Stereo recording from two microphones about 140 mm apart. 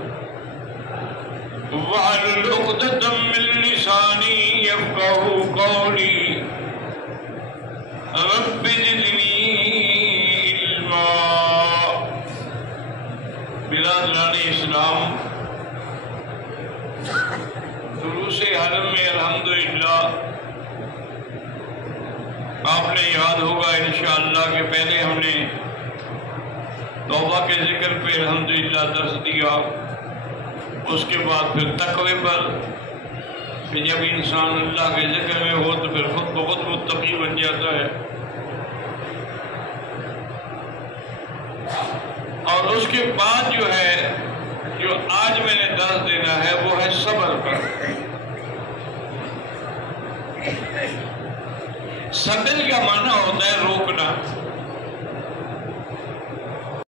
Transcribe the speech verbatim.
वाहलुल उक़दतम मिन लिसानी यफ़क़हू क़ौली रब्बि ज़िदनी इल्मा। बिरादराने इस्लाम, दुरूसे हरम में अल्हम्दुलिल्लाह आपने याद होगा इंशाअल्लाह के पहले हमने तौबा के जिक्र पे अल्हम्दुलिल्लाह दर्स दिया, उसके बाद फिर तक़वे पर कि जब इंसान अल्लाह के जिक्र में हो तो फिर खुद ब खुद मुत्तकी बन जाता है। और उसके बाद जो है जो आज मैंने दर्स देना है वो है सब्र पर। सब्र का माना होता है रोकना।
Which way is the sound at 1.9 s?
45° right (ahead or behind).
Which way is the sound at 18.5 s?
50° right (ahead or behind).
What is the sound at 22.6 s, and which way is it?
A man's voice, 45° right (ahead or behind).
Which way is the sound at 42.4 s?
45° right (ahead or behind).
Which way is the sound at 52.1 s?
45° right (ahead or behind).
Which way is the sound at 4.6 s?
45° right (ahead or behind).